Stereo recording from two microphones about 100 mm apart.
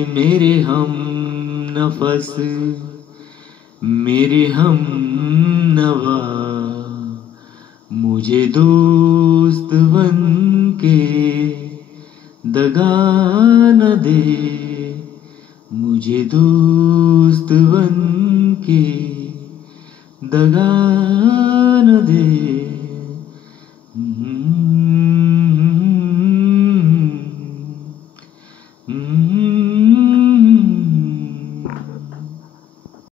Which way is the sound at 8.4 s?
15° left (ahead or behind).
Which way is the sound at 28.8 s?
50° right (ahead or behind).